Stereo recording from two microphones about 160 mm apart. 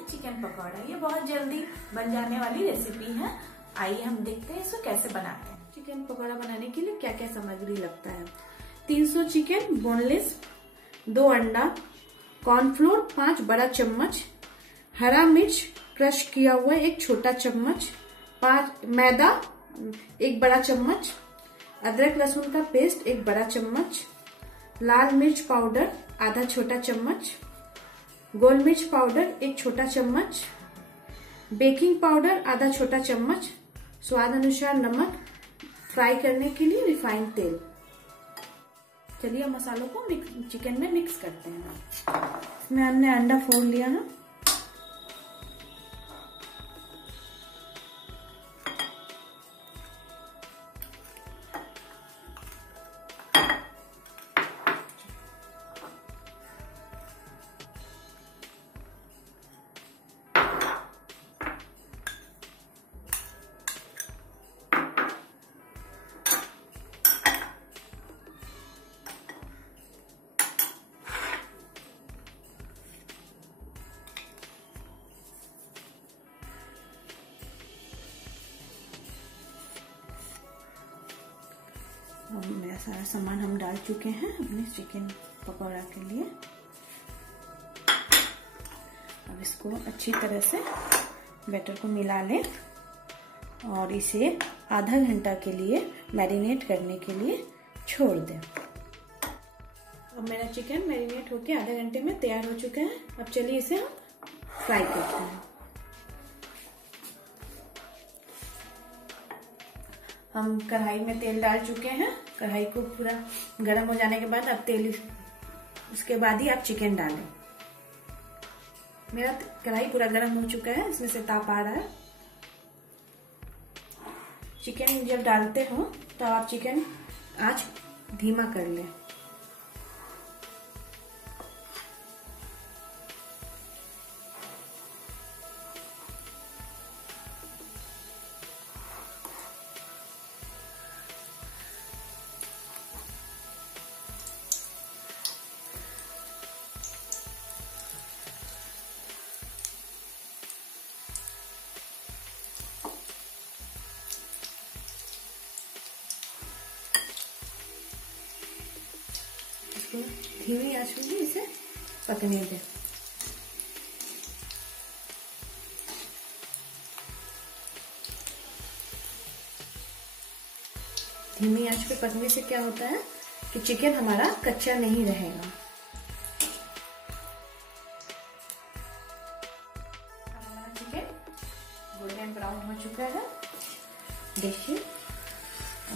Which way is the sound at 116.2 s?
70° right (ahead or behind).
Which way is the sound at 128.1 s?
60° right (ahead or behind).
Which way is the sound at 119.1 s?
60° right (ahead or behind).